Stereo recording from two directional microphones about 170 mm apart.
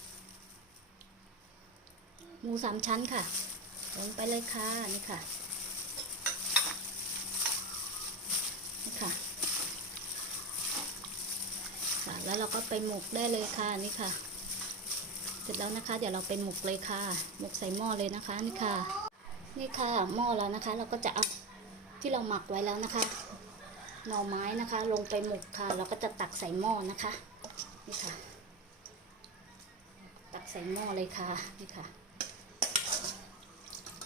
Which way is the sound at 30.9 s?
45° right (ahead or behind).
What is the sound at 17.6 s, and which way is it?
Speech, 40° right (ahead or behind).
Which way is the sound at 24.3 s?
45° right (ahead or behind).